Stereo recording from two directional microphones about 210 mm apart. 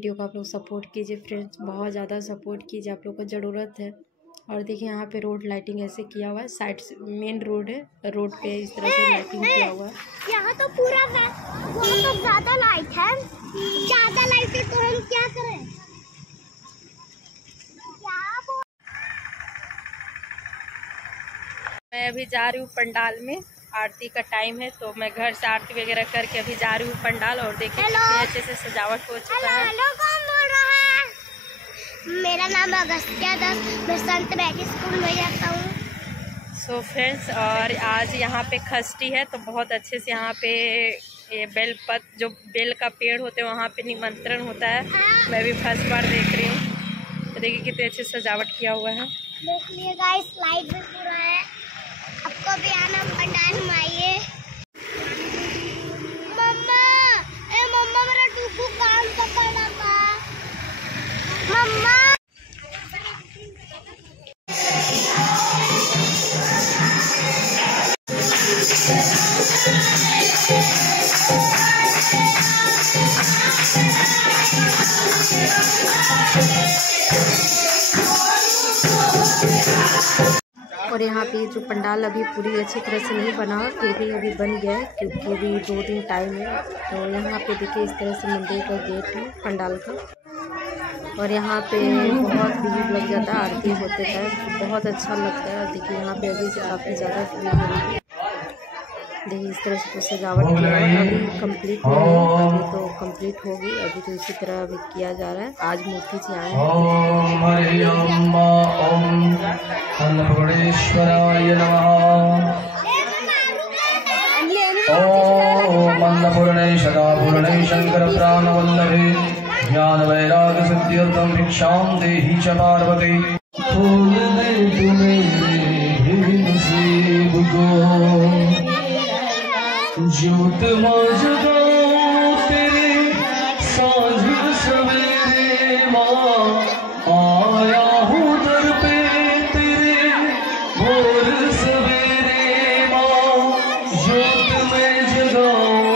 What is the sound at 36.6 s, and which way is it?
Speech, 5° right (ahead or behind).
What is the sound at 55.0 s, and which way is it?
Vehicle, 45° right (ahead or behind).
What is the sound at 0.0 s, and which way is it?
Speech, 35° left (ahead or behind).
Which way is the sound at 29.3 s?
15° right (ahead or behind).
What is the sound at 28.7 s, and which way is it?
Speech, centre (ahead or behind).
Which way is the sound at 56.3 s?
45° right (ahead or behind).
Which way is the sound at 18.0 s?
Centre (ahead or behind).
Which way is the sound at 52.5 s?
25° right (ahead or behind).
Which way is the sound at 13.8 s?
30° right (ahead or behind).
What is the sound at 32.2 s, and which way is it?
Speech, 5° left (ahead or behind).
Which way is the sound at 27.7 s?
20° right (ahead or behind).